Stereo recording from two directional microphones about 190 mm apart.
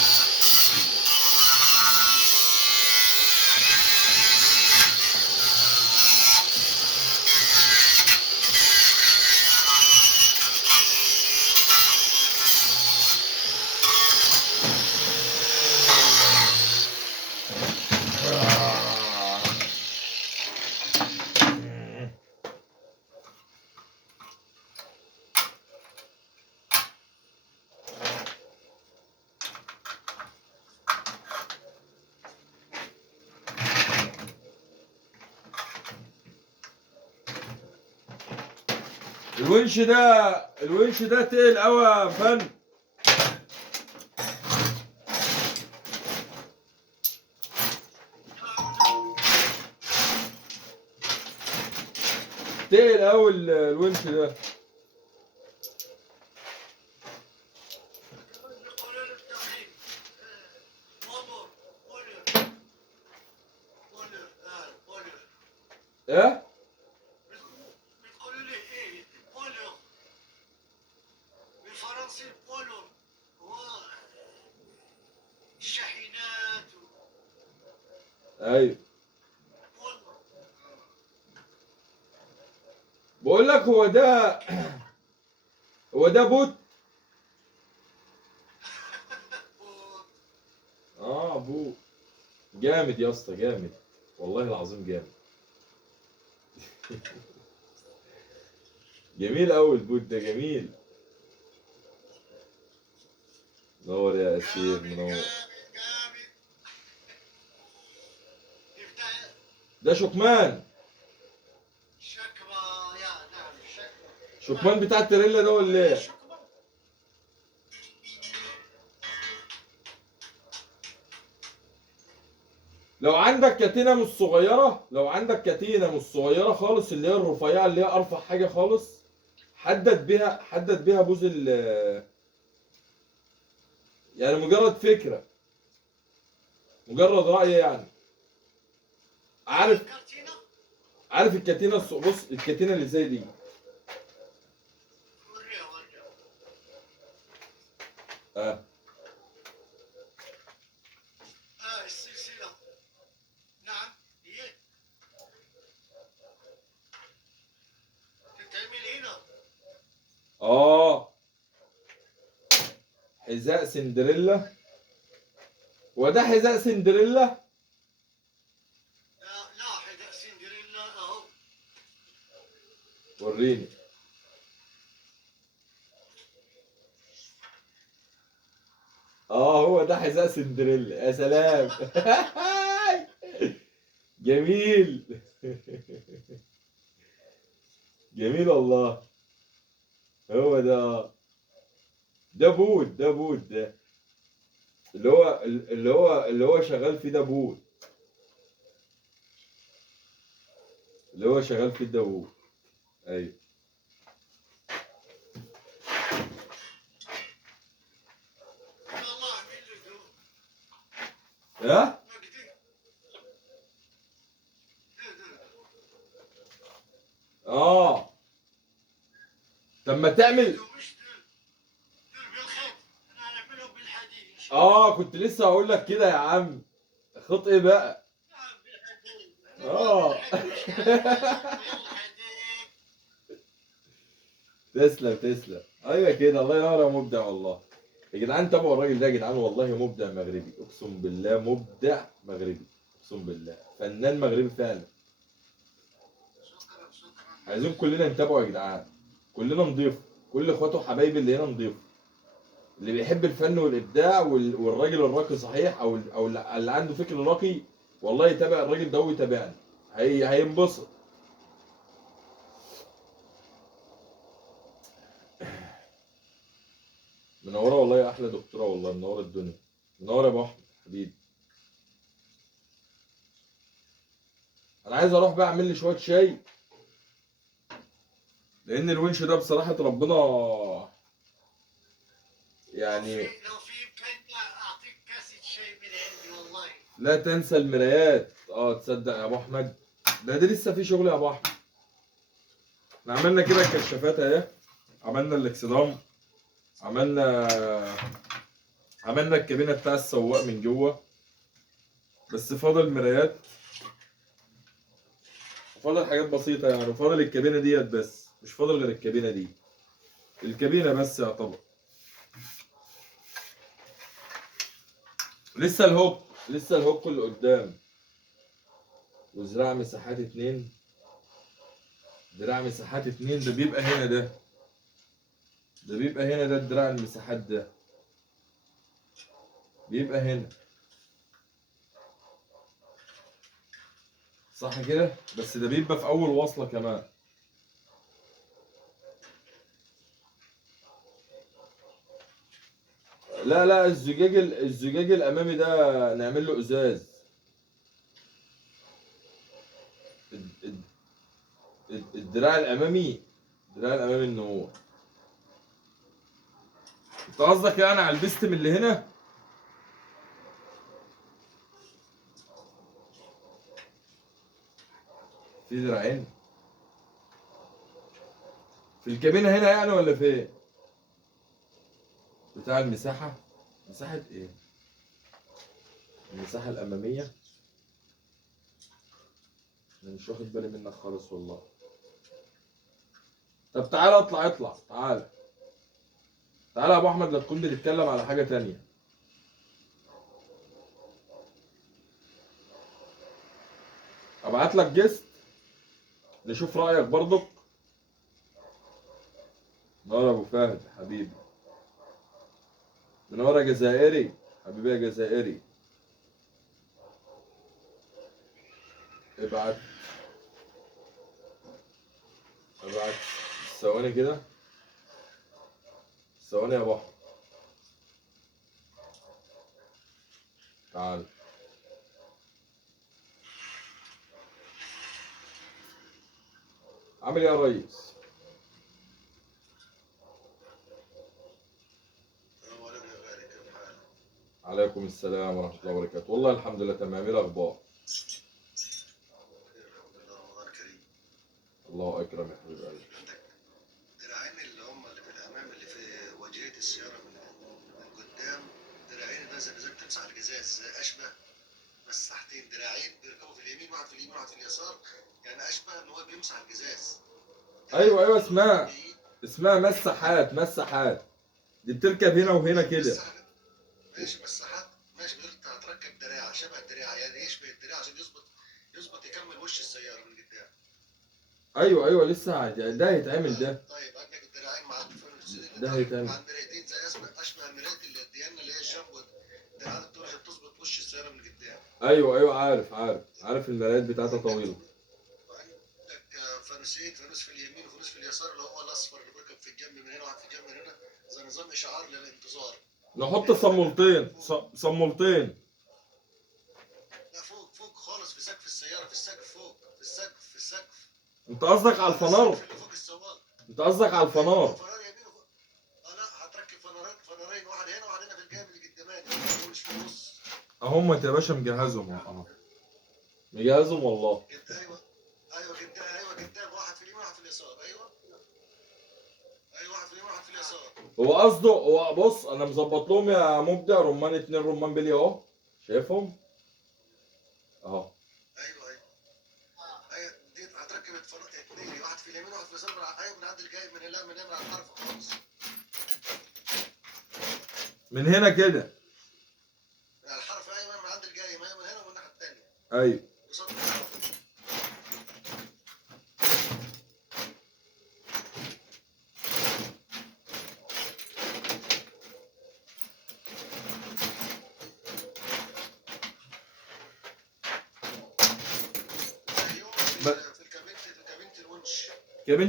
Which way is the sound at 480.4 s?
40° right (ahead or behind).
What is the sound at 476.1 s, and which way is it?
Speech, 15° right (ahead or behind).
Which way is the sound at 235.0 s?
25° right (ahead or behind).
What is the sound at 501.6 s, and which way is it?
Speech, 15° right (ahead or behind).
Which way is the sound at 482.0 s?
20° right (ahead or behind).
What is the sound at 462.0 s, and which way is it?
Speech, 15° right (ahead or behind).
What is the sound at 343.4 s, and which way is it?
A man's voice, 25° right (ahead or behind).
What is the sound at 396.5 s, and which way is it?
Speech, 20° right (ahead or behind).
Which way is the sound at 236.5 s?
20° right (ahead or behind).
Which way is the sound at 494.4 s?
15° right (ahead or behind).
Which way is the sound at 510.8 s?
20° right (ahead or behind).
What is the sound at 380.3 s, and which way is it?
Speech, 20° right (ahead or behind).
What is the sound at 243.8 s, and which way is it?
Speech, 25° right (ahead or behind).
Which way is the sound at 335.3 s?
10° right (ahead or behind).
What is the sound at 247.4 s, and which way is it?
Speech, 25° right (ahead or behind).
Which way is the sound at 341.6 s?
45° left (ahead or behind).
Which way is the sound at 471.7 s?
15° right (ahead or behind).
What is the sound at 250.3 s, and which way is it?
Speech, 20° right (ahead or behind).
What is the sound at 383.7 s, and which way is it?
Speech, 20° right (ahead or behind).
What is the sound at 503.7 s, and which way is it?
Speech, 20° right (ahead or behind).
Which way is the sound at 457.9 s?
20° right (ahead or behind).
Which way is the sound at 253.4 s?
25° right (ahead or behind).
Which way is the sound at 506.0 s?
40° right (ahead or behind).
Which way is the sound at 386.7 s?
20° right (ahead or behind).